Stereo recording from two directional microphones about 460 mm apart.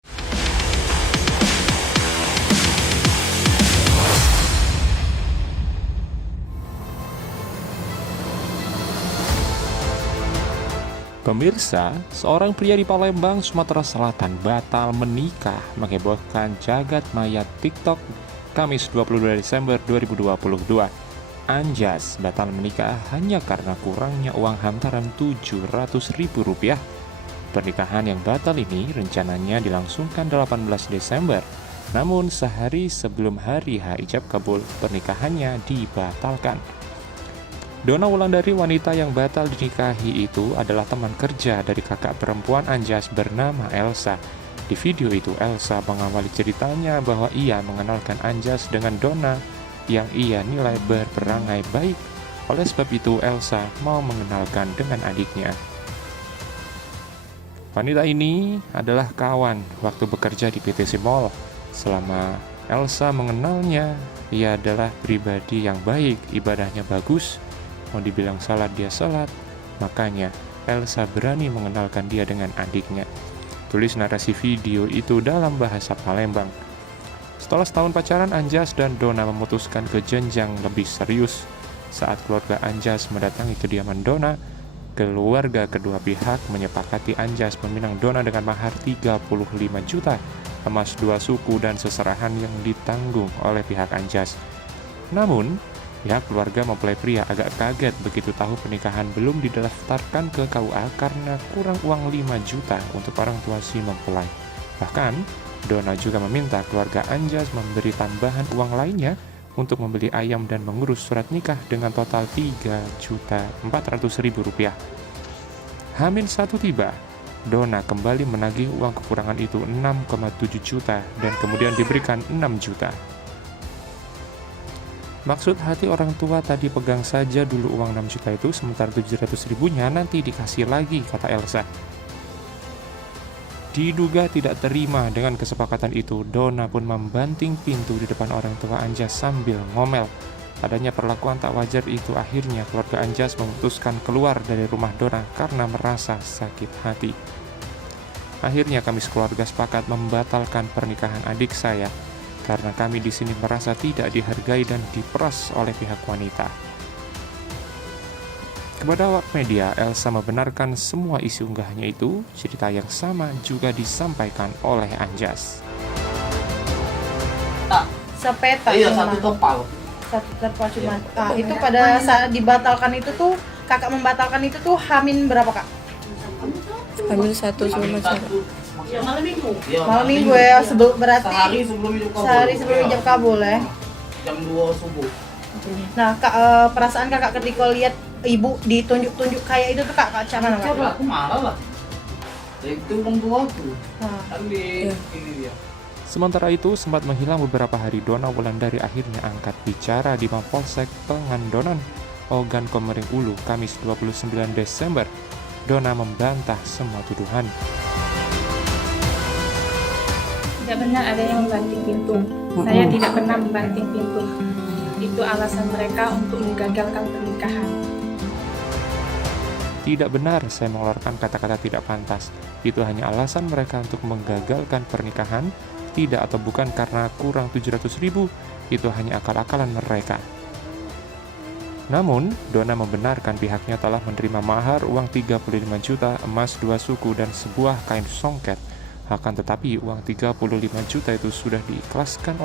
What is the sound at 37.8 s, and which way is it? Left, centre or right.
Speech, centre.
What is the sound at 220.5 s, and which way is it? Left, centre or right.
Speech, centre.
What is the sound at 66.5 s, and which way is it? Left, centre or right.
Speech, centre.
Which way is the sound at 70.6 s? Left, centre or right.
Centre.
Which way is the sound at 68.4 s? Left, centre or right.
Centre.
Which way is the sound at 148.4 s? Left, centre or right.
Centre.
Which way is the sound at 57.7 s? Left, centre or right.
Centre.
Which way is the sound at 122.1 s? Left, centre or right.
Centre.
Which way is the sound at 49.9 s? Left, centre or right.
Centre.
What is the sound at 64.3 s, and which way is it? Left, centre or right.
Speech, centre.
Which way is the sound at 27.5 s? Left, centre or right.
Centre.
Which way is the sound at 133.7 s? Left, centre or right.
Centre.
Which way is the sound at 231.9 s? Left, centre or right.
Centre.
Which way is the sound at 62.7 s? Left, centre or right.
Centre.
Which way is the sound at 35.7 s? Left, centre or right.
Centre.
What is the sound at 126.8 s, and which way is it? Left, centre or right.
Speech, centre.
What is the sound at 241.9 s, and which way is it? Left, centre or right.
Speech, centre.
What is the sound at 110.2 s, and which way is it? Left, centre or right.
Speech, centre.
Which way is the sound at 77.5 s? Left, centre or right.
Centre.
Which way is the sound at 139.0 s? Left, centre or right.
Centre.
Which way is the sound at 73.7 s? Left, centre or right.
Centre.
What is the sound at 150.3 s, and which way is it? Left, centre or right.
Speech, centre.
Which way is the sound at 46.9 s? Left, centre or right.
Centre.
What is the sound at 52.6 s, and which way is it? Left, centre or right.
Speech, centre.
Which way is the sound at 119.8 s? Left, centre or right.
Centre.